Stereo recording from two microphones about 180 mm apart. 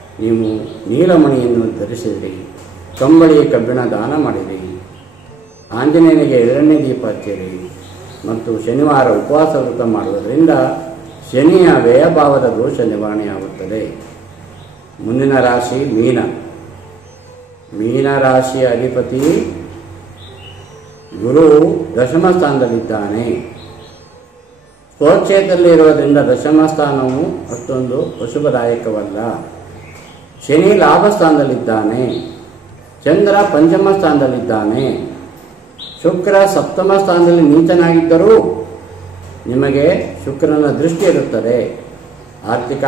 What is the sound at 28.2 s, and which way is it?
A man's voice, 20° left (ahead or behind).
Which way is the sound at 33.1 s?
15° left (ahead or behind).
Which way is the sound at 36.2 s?
15° left (ahead or behind).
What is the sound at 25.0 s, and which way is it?
A man's voice, 15° left (ahead or behind).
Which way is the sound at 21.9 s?
20° left (ahead or behind).